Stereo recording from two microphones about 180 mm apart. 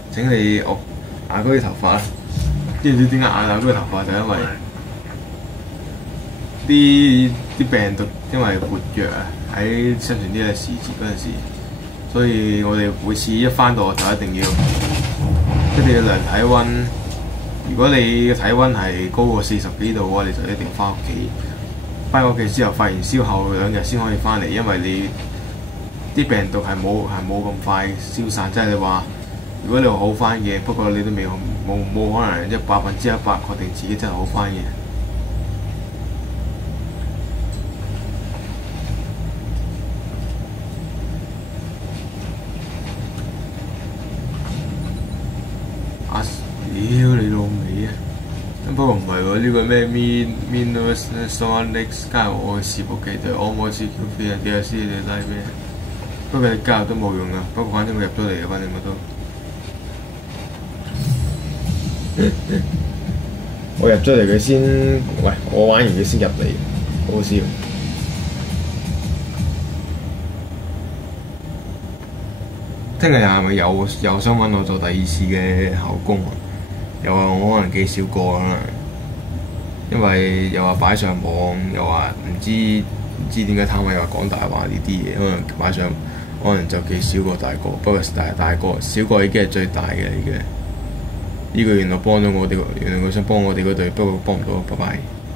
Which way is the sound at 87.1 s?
55° right (ahead or behind).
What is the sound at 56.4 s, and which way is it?
Speech, 65° right (ahead or behind).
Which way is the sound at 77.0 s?
55° right (ahead or behind).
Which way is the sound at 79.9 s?
65° right (ahead or behind).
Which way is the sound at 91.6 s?
50° right (ahead or behind).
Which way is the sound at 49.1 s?
65° right (ahead or behind).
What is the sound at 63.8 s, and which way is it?
Speech, 40° right (ahead or behind).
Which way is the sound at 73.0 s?
65° right (ahead or behind).